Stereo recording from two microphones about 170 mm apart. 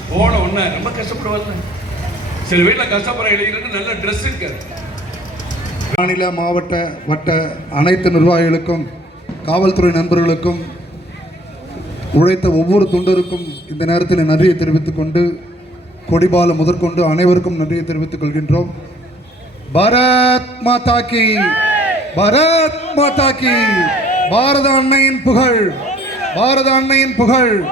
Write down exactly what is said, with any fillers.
போன ஒன்னா ரொம்ப கஷ்டப்படுவாங்க. சில வீட்டில் கஷ்டப்படுற இளைஞர்களுக்கு நல்ல ட்ரெஸ் இருக்காது. மாநில மாவட்ட வட்ட அனைத்து நிர்வாகிகளுக்கும் காவல்துறை நண்பர்களுக்கும் உழைத்த ஒவ்வொரு தொண்டருக்கும் இந்த நேரத்தில் நன்றியை தெரிவித்துக் கொண்டு கொடிபால முதற்கொண்டு அனைவருக்கும் நன்றியை தெரிவித்துக் கொள்கின்றோம். பாரத் மாதா கி, பாரத் மாதா கி, பாரத அன்னையின் புகழ், பாரத அன்னையின் புகழ்.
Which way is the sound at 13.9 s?
35° left (ahead or behind).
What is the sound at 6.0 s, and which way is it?
A man's voice, 60° left (ahead or behind).